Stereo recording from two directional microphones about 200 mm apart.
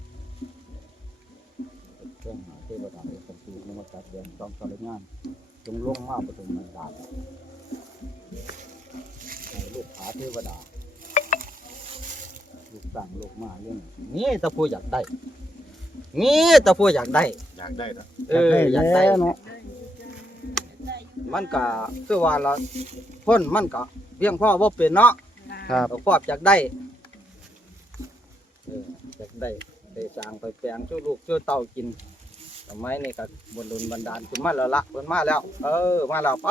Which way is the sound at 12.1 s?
40° right (ahead or behind).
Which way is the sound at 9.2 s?
45° right (ahead or behind).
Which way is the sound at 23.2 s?
5° left (ahead or behind).